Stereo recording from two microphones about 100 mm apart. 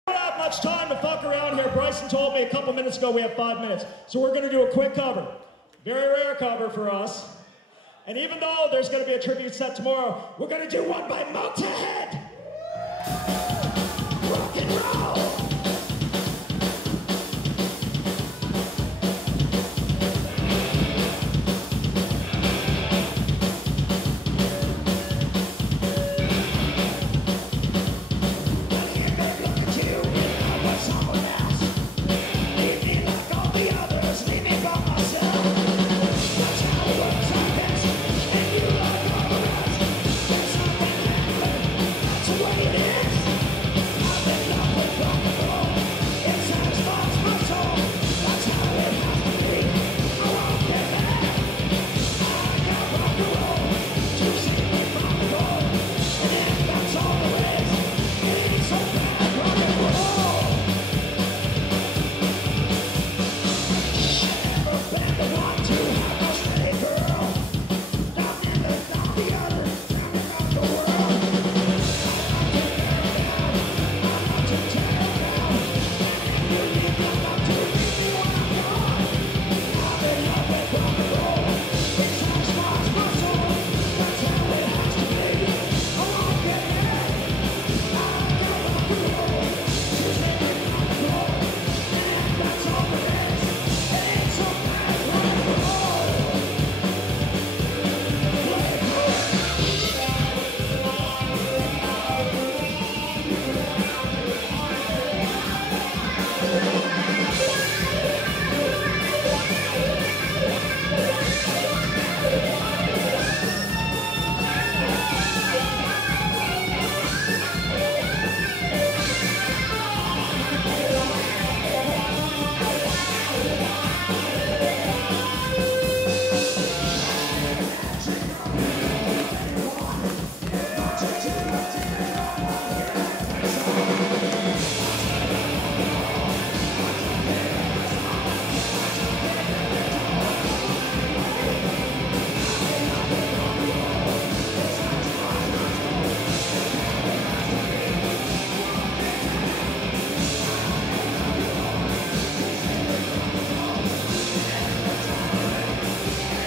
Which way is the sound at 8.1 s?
55° left (ahead or behind).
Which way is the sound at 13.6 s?
55° left (ahead or behind).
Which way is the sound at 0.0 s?
55° left (ahead or behind).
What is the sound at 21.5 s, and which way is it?
Music, 55° left (ahead or behind).